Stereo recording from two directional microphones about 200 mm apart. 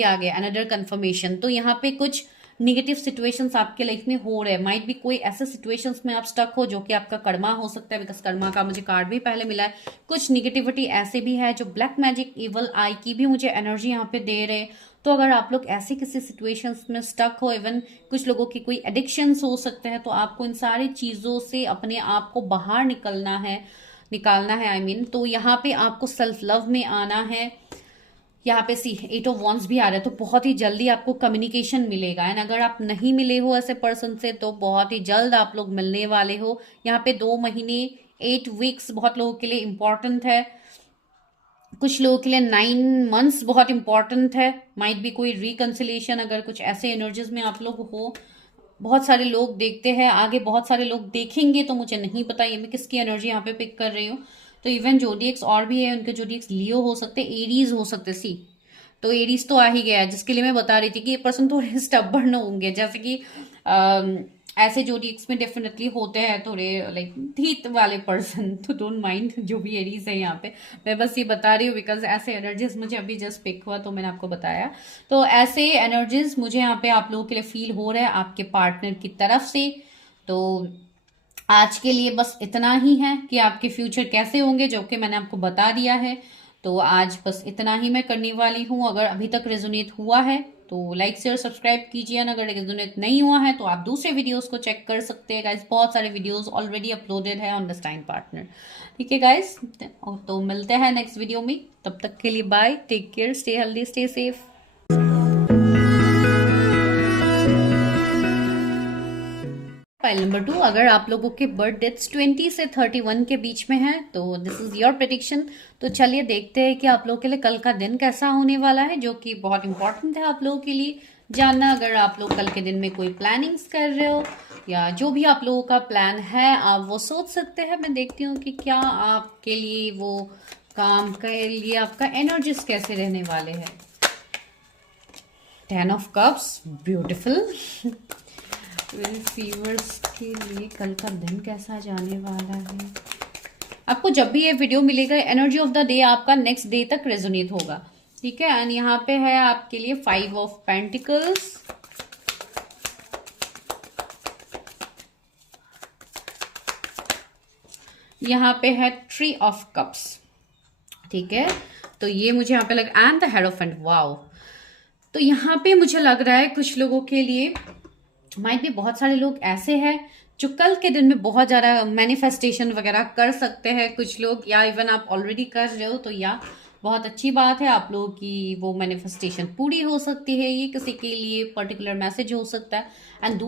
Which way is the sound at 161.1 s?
40° right (ahead or behind).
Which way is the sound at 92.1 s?
30° right (ahead or behind).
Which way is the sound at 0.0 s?
40° right (ahead or behind).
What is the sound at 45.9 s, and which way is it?
A woman's voice, 35° right (ahead or behind).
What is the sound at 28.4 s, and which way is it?
A woman's voice, 40° right (ahead or behind).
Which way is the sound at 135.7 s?
45° right (ahead or behind).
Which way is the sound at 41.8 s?
35° right (ahead or behind).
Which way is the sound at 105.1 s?
Centre (ahead or behind).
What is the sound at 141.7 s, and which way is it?
Speech, 35° right (ahead or behind).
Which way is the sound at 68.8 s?
40° right (ahead or behind).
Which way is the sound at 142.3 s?
15° right (ahead or behind).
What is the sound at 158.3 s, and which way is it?
Speech, 40° right (ahead or behind).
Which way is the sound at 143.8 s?
35° right (ahead or behind).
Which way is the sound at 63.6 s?
30° right (ahead or behind).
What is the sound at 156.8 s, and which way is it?
Shuffling cards, 15° right (ahead or behind).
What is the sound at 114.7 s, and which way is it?
A woman's voice, 40° right (ahead or behind).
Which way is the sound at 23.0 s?
30° right (ahead or behind).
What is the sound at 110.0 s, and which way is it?
Speech, 40° right (ahead or behind).